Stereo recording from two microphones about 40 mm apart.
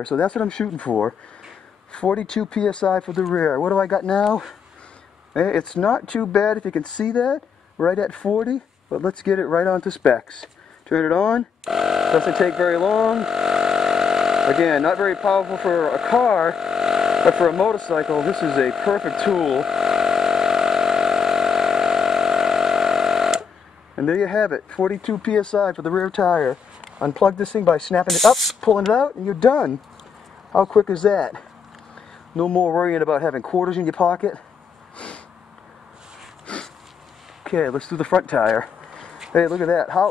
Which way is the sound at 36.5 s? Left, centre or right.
Left.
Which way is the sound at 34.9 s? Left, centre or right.
Left.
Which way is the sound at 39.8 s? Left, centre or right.
Centre.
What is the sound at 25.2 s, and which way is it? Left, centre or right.
Speech, left.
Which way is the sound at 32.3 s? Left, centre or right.
Left.